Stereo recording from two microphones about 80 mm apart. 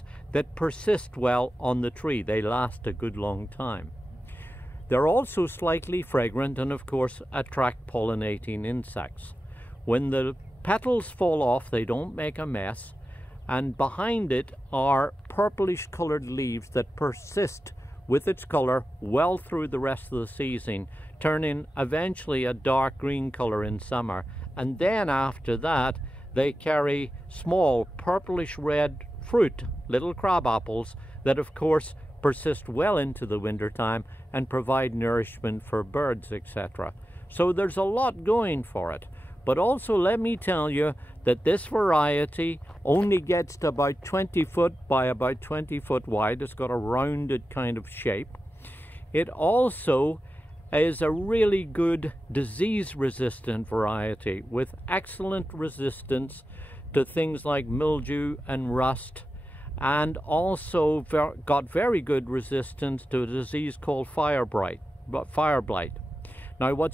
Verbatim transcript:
that persist well on the tree. They last a good long time. They're also slightly fragrant and of course attract pollinating insects. When the petals fall off, they don't make a mess, and behind it are purplish colored leaves that persist with its color well through the rest of the season, turning eventually a dark green color in summer, and then after that they carry small purplish red fruit, little crab apples, that of course persist well into the winter time and provide nourishment for birds, et cetera. So there's a lot going for it. But also let me tell you that this variety only gets to about twenty foot by about twenty foot wide. It's got a rounded kind of shape. It also is a really good disease-resistant variety with excellent resistance to things like mildew and rust, and also ver got very good resistance to a disease called fire blight. Fire blight. Now, what's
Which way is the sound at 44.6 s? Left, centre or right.
Left.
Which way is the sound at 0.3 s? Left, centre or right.
Centre.